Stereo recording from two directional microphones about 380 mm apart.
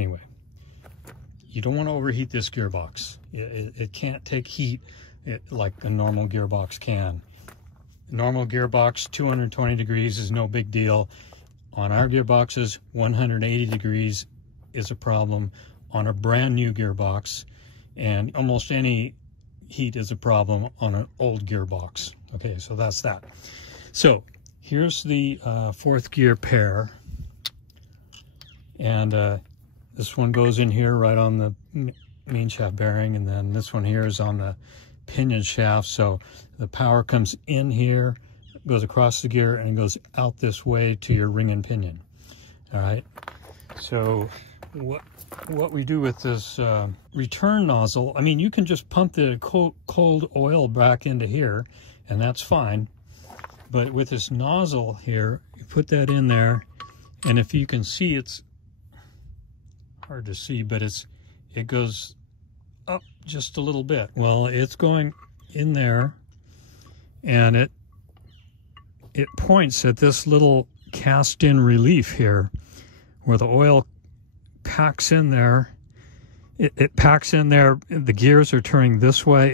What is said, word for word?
Anyway, you don't want to overheat this gearbox. It, it, it can't take heat it, like a normal gearbox can. Normal gearbox, two hundred twenty degrees is no big deal. On our gearboxes, one hundred eighty degrees is a problem on a brand new gearbox, and almost any heat is a problem on an old gearbox. Okay, so that's that. So here's the uh, fourth gear pair, and uh, this one goes in here right on the main shaft bearing, and then this one here is on the pinion shaft. So the power comes in here, goes across the gear, and goes out this way to your ring and pinion. All right, so what what we do with this uh, return nozzle, I mean, you can just pump the cold, cold oil back into here, and that's fine. But with this nozzle here, you put that in there, and if you can see, it's hard to see, but it's it goes up just a little bit. Well, it's going in there, and it it points at this little cast-in relief here, where the oil packs in there. It, it packs in there. The gears are turning this way.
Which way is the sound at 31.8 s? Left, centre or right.
Left.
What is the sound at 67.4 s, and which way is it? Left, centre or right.
Speech, right.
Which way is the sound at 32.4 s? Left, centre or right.
Centre.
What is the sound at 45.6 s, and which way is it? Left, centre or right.
Speech, centre.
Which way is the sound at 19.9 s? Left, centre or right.
Centre.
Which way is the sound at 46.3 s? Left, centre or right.
Centre.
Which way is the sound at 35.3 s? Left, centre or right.
Centre.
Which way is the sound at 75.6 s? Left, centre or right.
Right.